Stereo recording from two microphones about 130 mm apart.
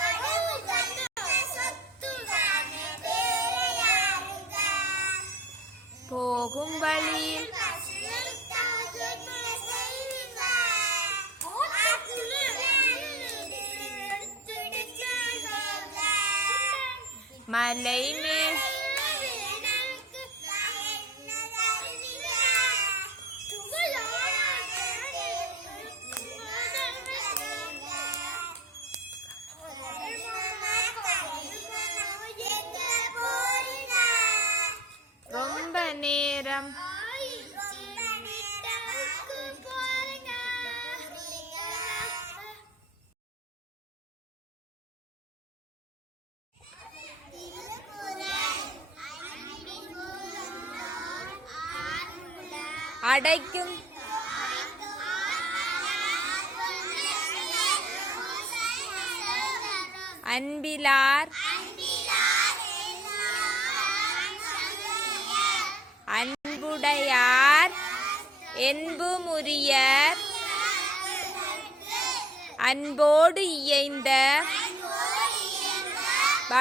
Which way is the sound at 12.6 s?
15° right (ahead or behind).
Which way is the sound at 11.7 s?
15° right (ahead or behind).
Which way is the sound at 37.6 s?
20° right (ahead or behind).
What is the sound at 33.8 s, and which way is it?
Baby cry, 20° right (ahead or behind).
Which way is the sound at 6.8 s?
Centre (ahead or behind).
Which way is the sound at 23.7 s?
5° left (ahead or behind).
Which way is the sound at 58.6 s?
Centre (ahead or behind).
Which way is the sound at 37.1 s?
5° left (ahead or behind).